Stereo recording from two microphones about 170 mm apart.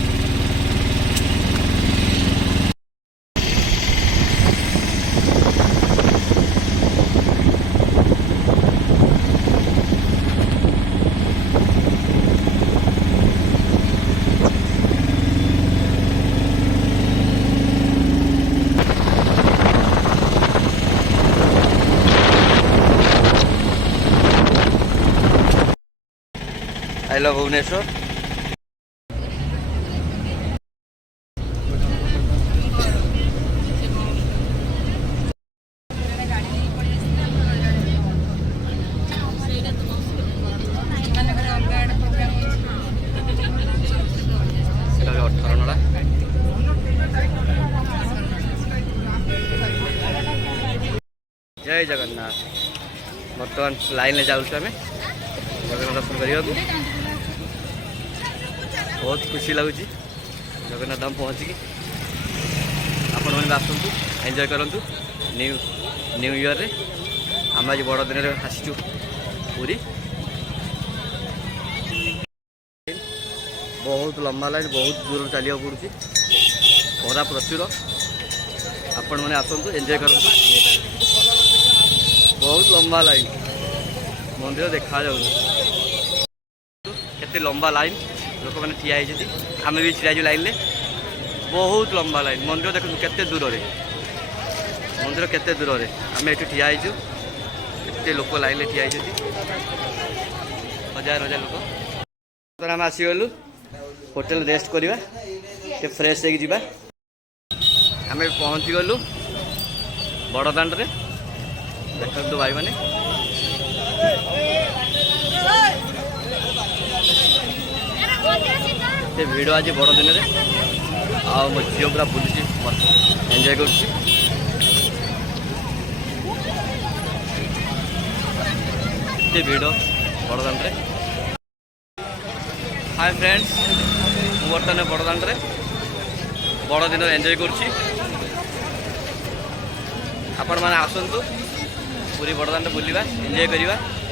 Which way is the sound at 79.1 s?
Centre (ahead or behind).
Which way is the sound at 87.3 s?
5° left (ahead or behind).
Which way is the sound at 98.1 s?
5° right (ahead or behind).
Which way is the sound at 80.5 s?
Centre (ahead or behind).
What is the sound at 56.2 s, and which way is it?
Speech, centre (ahead or behind).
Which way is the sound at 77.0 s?
Centre (ahead or behind).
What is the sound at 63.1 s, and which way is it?
Vehicle, centre (ahead or behind).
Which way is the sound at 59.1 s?
Centre (ahead or behind).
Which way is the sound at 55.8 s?
Centre (ahead or behind).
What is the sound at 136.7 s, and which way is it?
Speech, centre (ahead or behind).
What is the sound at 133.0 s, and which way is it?
Speech, centre (ahead or behind).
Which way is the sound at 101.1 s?
20° right (ahead or behind).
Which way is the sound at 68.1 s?
5° left (ahead or behind).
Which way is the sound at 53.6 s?
Centre (ahead or behind).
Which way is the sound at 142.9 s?
Centre (ahead or behind).